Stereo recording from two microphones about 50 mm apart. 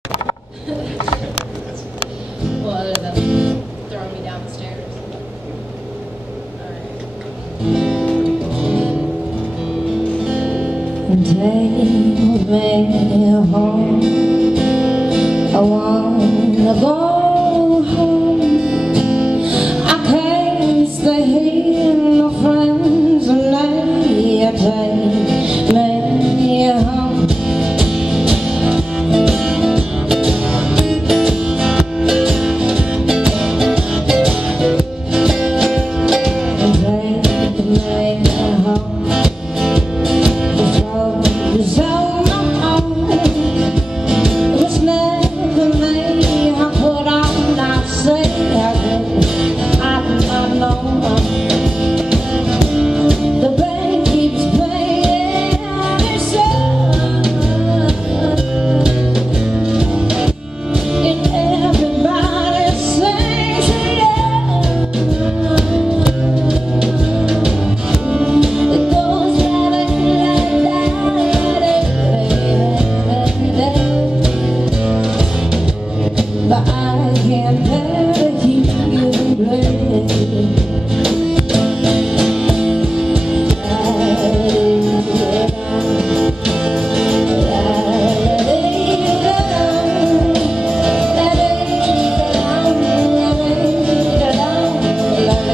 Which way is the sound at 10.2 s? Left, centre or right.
Centre.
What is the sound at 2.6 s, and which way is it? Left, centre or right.
Music, centre.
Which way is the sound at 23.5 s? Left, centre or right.
Centre.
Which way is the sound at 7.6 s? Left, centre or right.
Centre.